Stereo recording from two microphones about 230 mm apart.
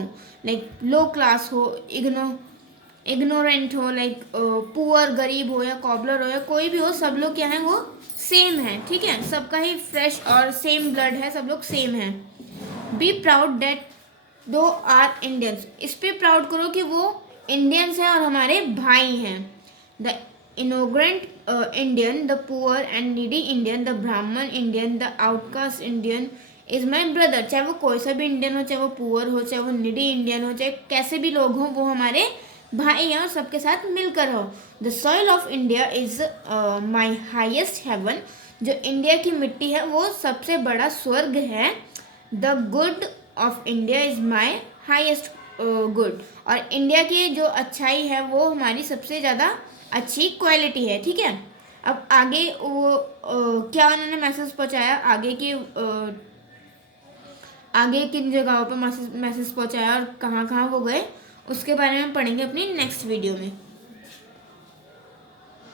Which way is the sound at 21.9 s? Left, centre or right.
Right.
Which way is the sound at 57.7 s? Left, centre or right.
Right.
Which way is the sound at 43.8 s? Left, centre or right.
Right.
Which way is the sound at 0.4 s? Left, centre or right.
Right.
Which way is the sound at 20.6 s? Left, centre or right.
Right.